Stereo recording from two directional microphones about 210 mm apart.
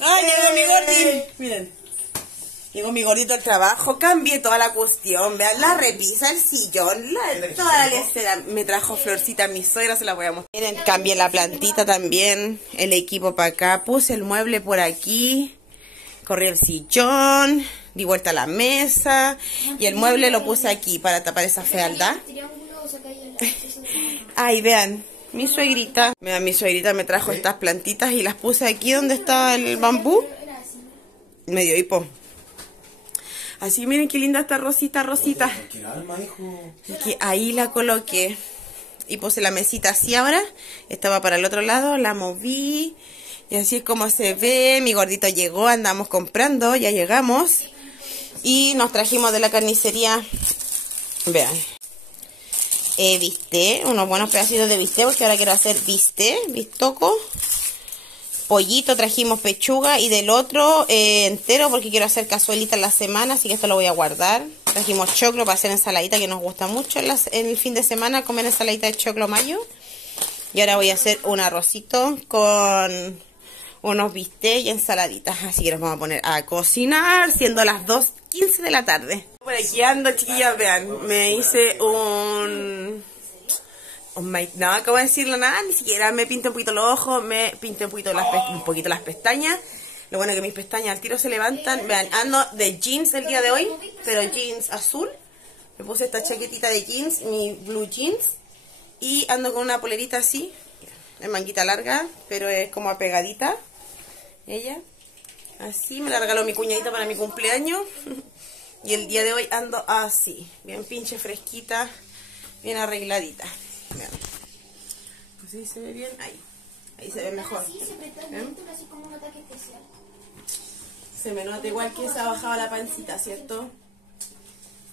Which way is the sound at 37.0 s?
Centre (ahead or behind).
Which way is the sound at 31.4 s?
Centre (ahead or behind).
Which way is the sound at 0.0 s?
30° right (ahead or behind).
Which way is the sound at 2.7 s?
35° right (ahead or behind).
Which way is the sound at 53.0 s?
Centre (ahead or behind).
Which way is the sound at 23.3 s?
5° right (ahead or behind).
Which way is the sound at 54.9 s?
15° left (ahead or behind).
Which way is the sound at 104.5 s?
5° left (ahead or behind).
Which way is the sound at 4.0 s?
Centre (ahead or behind).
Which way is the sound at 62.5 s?
Centre (ahead or behind).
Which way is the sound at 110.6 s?
Centre (ahead or behind).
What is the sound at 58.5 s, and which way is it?
Speech, centre (ahead or behind).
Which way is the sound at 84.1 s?
5° right (ahead or behind).